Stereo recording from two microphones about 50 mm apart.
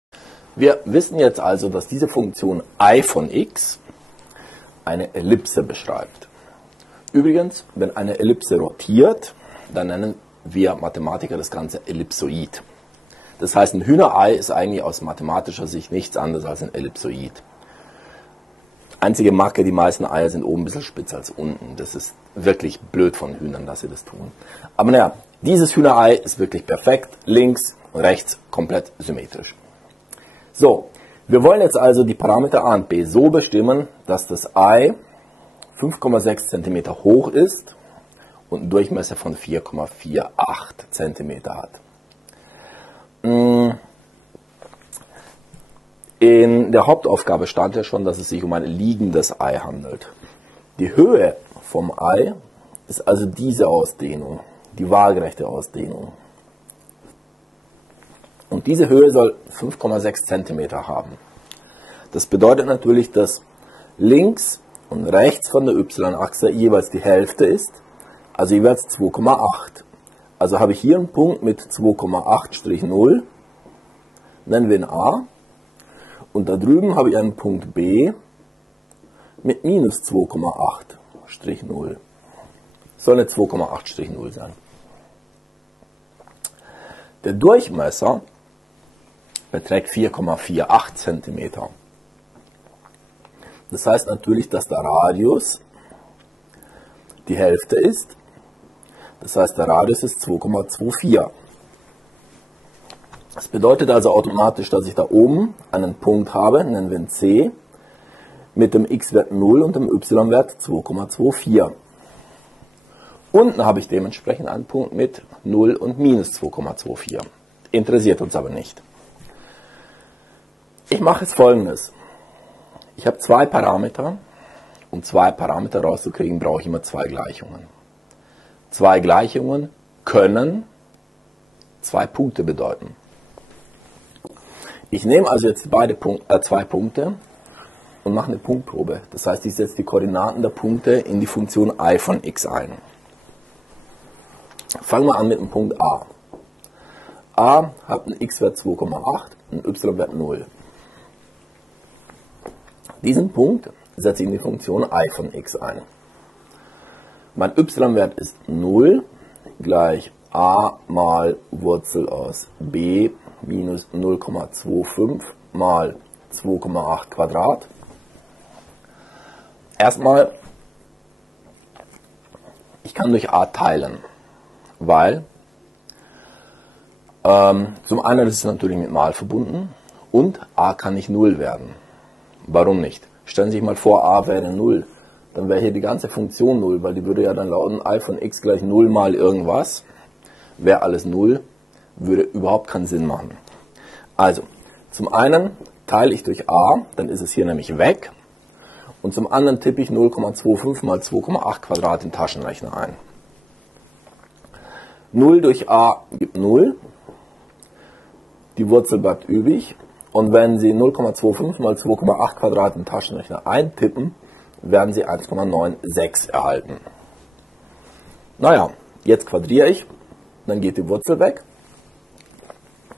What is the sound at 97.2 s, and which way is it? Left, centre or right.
Speech, right.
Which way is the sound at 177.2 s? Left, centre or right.
Right.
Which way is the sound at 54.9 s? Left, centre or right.
Right.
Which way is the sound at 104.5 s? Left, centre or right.
Right.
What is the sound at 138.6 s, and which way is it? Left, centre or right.
Speech, right.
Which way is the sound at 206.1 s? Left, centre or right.
Right.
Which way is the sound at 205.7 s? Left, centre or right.
Right.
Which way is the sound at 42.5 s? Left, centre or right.
Right.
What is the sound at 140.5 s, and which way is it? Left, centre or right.
Speech, centre.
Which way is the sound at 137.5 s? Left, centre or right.
Right.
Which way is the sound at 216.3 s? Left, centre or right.
Centre.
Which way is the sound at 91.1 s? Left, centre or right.
Right.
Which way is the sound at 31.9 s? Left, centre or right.
Right.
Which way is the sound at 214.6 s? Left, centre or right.
Right.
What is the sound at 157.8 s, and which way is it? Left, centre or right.
Speech, right.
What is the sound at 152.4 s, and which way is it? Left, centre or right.
Speech, right.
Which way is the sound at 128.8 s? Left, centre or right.
Centre.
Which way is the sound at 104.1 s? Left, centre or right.
Right.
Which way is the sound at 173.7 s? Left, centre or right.
Centre.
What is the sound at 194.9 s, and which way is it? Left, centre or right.
A man's voice, right.